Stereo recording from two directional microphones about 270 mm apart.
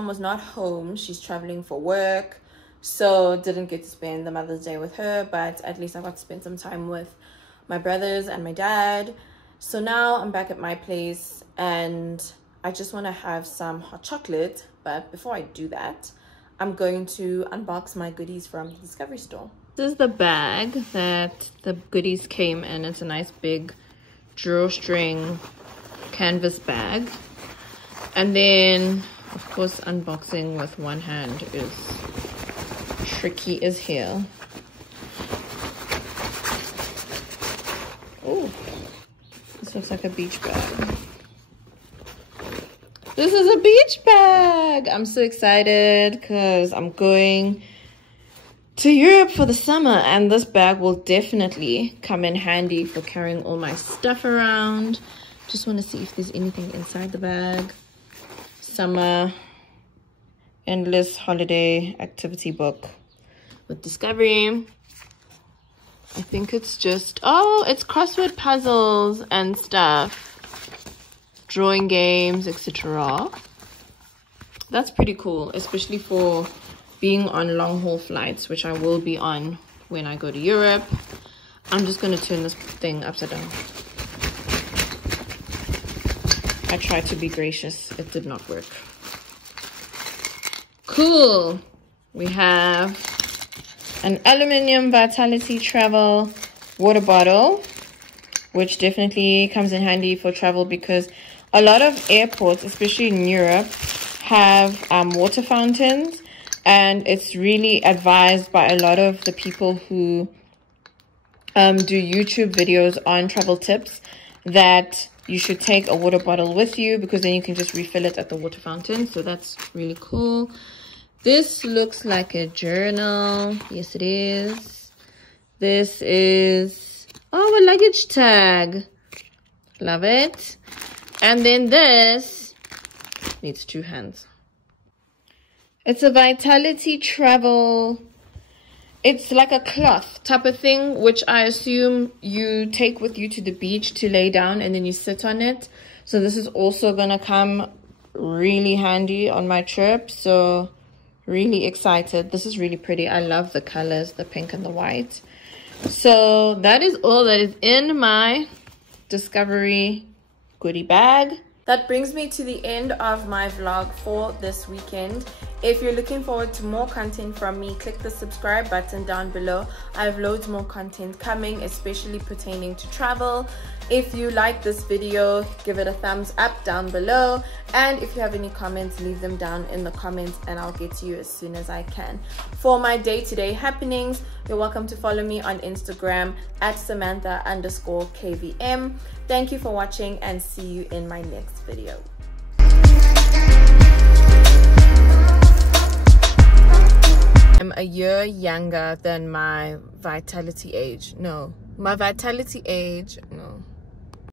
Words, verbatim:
was not home. She's traveling for work, so didn't get to spend the Mother's Day with her, but at least I got to spend some time with my brothers and my dad. So now I'm back at my place and I just want to have some hot chocolate. But before I do that, I'm going to unbox my goodies from the Discovery Store. This is the bag that the goodies came in. It's a nice big drawstring canvas bag. And then, of course, unboxing with one hand is tricky as hell. Oh, this looks like a beach bag. This is a beach bag. I'm so excited because I'm going to Europe for the summer, and this bag will definitely come in handy for carrying all my stuff around. Just want to see if there's anything inside the bag. Summer endless holiday activity book with Discovery. I think it's just, oh, it's crossword puzzles and stuff, drawing games, et cetera. That's pretty cool, especially for being on long haul flights, which I will be on when I go to Europe. I'm just going to turn this thing upside down. I tried to be gracious. It did not work. Cool. We have an aluminium Vitality Travel water bottle, which definitely comes in handy for travel because a lot of airports, especially in Europe, have um, water fountains, and it's really advised by a lot of the people who um, do YouTube videos on travel tips that you should take a water bottle with you because then you can just refill it at the water fountain. So that's really cool. This looks like a journal. Yes, it is. This is, oh, a luggage tag. Love it. And then this needs two hands. It's a Vitality Travel. It's like a cloth type of thing, which I assume you take with you to the beach to lay down and then you sit on it. So this is also gonna come really handy on my trip. So really excited. This is really pretty. I love the colors, the pink and the white. So that is all that is in my Discovery goodie bag. That brings me to the end of my vlog for this weekend. If you're looking forward to more content from me, click the subscribe button down below. I have loads more content coming, especially pertaining to travel. If you like this video, give it a thumbs up down below. And if you have any comments, leave them down in the comments and I'll get to you as soon as I can. For my day-to-day happenings, you're welcome to follow me on Instagram at Samantha underscore KVM. Thank you for watching and see you in my next video. I'm a year younger than my vitality age. No, my vitality age, no.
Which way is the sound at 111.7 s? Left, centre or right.
Centre.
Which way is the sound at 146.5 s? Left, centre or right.
Right.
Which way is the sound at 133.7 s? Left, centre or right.
Centre.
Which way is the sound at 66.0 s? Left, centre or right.
Centre.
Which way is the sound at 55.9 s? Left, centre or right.
Centre.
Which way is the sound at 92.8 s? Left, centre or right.
Centre.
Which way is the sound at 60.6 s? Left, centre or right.
Centre.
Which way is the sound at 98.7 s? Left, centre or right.
Right.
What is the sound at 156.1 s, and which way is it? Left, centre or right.
Speech, right.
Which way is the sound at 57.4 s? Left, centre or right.
Centre.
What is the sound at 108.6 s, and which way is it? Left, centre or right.
Speech, centre.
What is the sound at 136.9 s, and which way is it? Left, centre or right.
Speech, right.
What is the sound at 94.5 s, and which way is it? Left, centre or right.
Speech, centre.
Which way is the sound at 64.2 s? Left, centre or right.
Centre.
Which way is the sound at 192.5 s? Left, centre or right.
Centre.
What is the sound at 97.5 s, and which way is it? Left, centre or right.
Crumpling, centre.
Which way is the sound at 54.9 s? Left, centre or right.
Centre.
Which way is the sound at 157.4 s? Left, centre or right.
Centre.